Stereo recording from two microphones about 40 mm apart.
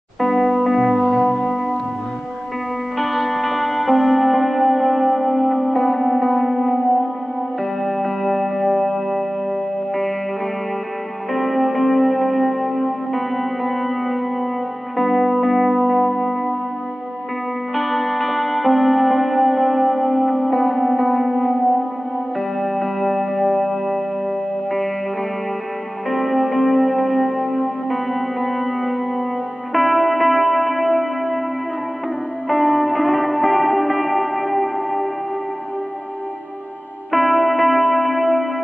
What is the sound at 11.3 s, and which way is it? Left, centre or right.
Music, centre.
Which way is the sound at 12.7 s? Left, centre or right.
Left.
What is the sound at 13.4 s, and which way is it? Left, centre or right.
Music, centre.